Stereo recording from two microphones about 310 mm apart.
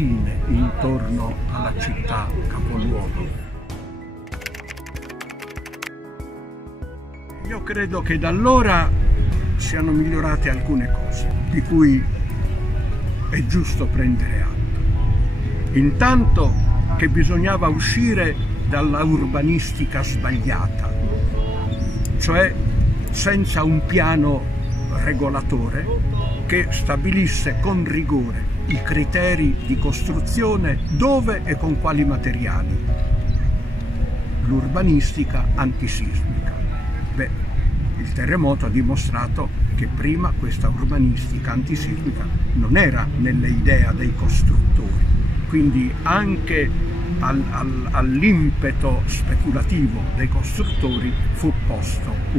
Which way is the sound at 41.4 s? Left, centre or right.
Centre.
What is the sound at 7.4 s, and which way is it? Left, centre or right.
Speech, centre.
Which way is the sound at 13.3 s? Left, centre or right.
Centre.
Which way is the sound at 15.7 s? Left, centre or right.
Centre.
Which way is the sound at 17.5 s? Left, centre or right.
Centre.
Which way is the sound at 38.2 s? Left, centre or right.
Centre.